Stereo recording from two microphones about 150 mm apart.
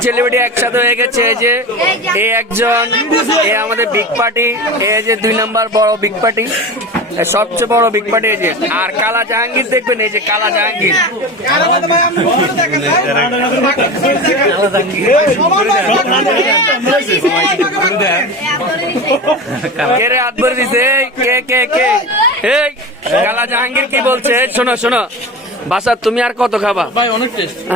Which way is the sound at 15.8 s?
55° left (ahead or behind).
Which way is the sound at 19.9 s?
20° right (ahead or behind).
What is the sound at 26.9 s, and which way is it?
A man's voice, 30° left (ahead or behind).